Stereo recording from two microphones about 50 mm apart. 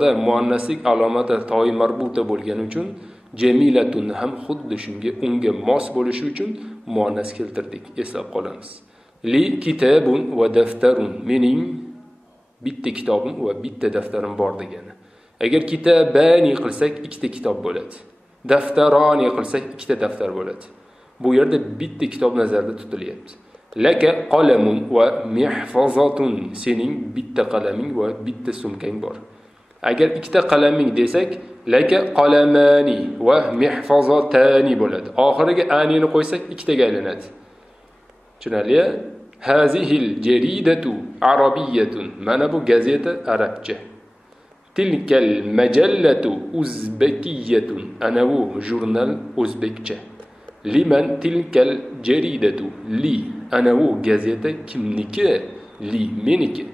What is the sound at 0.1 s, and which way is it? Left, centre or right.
A man's voice, centre.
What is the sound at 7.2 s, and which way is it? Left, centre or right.
A man's voice, right.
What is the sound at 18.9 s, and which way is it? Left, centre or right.
A man's voice, centre.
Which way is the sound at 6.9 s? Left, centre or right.
Centre.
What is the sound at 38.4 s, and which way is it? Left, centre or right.
A man's voice, centre.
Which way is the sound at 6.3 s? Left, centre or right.
Right.